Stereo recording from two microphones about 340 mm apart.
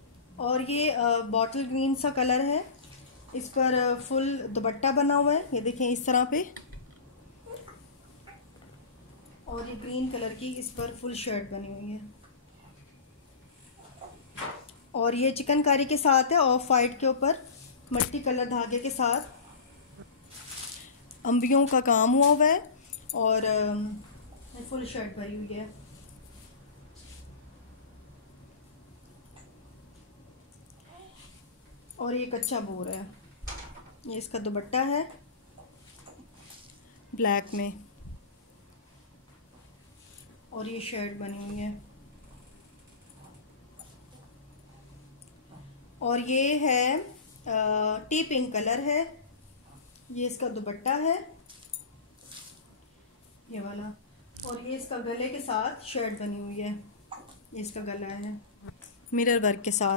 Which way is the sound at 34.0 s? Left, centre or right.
Centre.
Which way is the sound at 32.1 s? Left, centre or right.
Centre.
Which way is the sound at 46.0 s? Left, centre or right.
Centre.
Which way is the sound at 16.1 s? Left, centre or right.
Centre.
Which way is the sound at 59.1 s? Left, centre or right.
Left.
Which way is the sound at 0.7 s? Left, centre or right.
Centre.